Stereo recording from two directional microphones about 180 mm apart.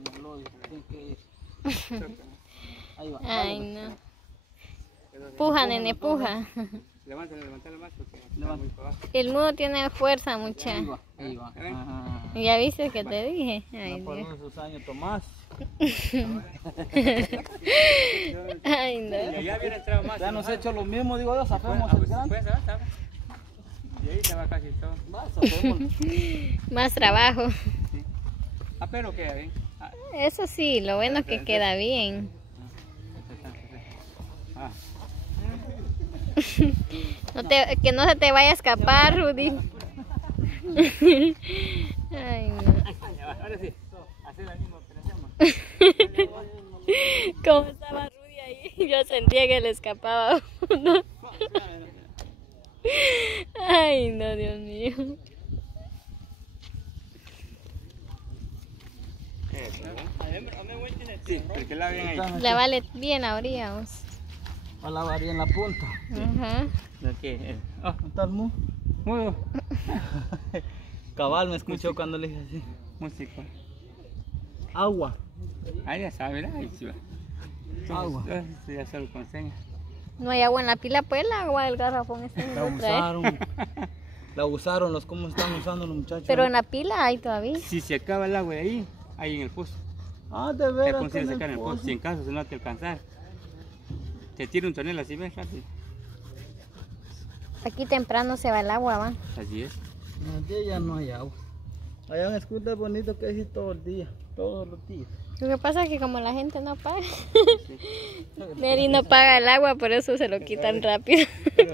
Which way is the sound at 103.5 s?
25° left (ahead or behind).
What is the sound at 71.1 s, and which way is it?
Speech, 40° left (ahead or behind).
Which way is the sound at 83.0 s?
5° right (ahead or behind).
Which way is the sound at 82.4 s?
10° right (ahead or behind).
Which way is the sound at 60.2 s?
50° right (ahead or behind).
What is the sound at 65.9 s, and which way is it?
Speech, 5° left (ahead or behind).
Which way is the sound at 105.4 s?
25° right (ahead or behind).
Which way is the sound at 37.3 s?
Centre (ahead or behind).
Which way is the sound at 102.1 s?
45° left (ahead or behind).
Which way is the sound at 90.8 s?
5° left (ahead or behind).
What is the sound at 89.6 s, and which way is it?
Speech, 5° left (ahead or behind).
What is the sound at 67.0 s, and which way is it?
Speech, 5° right (ahead or behind).